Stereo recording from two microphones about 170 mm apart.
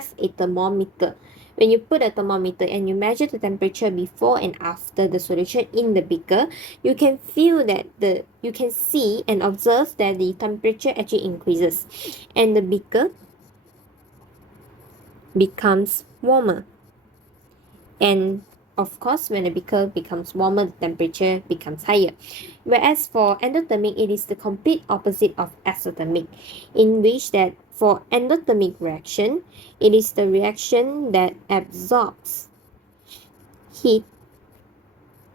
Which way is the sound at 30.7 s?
35° right (ahead or behind).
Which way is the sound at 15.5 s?
30° right (ahead or behind).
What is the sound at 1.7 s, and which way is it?
Speech, 35° right (ahead or behind).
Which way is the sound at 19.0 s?
30° right (ahead or behind).